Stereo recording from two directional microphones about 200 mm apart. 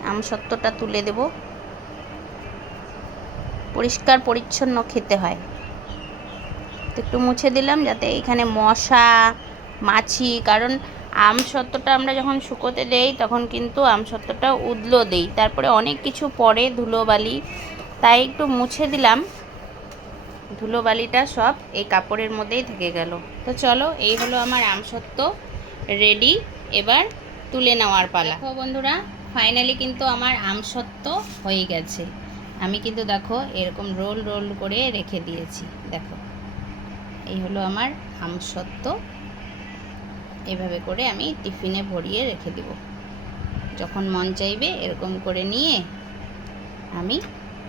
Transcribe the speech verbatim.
আমসত্ত্বটা তুলে দেব। পরিষ্কার পরিচ্ছন্ন খেতে হয়, তো একটু মুছে দিলাম যাতে এখানে মশা মাছি, কারণ আমসত্ত্বটা আমরা যখন শুকোতে দেই তখন কিন্তু আমসত্ত্বটা উদলো দেই, তারপরে অনেক কিছু পড়ে ধুলোবালি, তাই একটু মুছে দিলাম। ধুলোবালিটা সব এই কাপড়ের মধ্যেই থেকে গেল। তো চলো, এই হলো আমার আমসত্ত্ব রেডি, এবার তুলে নেওয়ার পালা। দেখো বন্ধুরা, ফাইনালি কিন্তু আমার আমসত্ত্ব হয়ে গেছে। আমি কিন্তু দেখো এরকম রোল রোল করে রেখে দিয়েছি। দেখো এই হলো আমার আমসত্ত্ব, এভাবে করে আমি টিফিনে ভরিয়ে রেখে দেব। যখন মন চাইবে এরকম করে নিয়ে আমি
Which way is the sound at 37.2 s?
20° right (ahead or behind).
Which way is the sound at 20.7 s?
5° right (ahead or behind).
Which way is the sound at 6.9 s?
10° right (ahead or behind).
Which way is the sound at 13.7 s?
Centre (ahead or behind).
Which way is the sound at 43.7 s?
15° right (ahead or behind).